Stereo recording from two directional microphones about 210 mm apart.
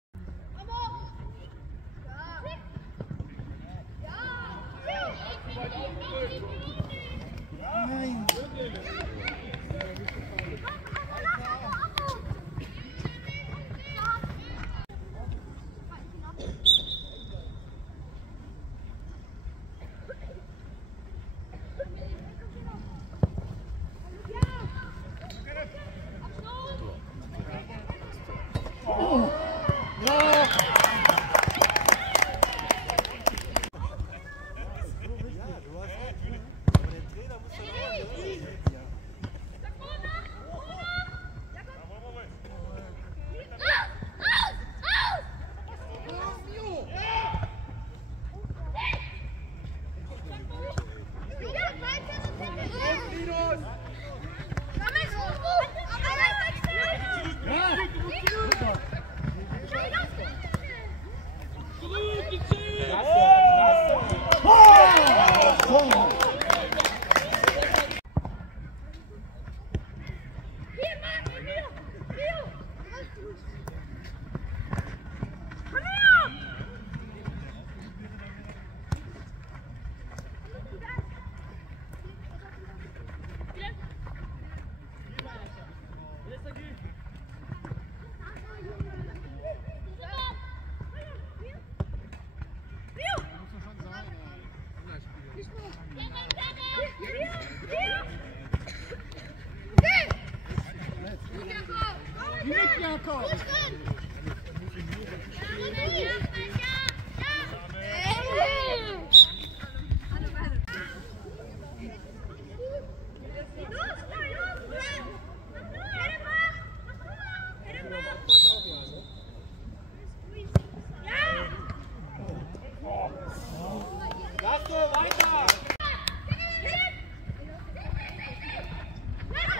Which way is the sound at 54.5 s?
Centre (ahead or behind).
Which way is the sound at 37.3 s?
25° left (ahead or behind).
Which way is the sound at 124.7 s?
30° left (ahead or behind).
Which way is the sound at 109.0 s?
15° left (ahead or behind).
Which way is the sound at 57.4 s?
50° left (ahead or behind).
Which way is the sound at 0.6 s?
10° right (ahead or behind).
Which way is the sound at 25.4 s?
45° left (ahead or behind).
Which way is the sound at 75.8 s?
10° left (ahead or behind).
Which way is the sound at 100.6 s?
45° left (ahead or behind).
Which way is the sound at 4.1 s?
20° right (ahead or behind).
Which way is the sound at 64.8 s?
35° left (ahead or behind).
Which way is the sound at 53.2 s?
45° right (ahead or behind).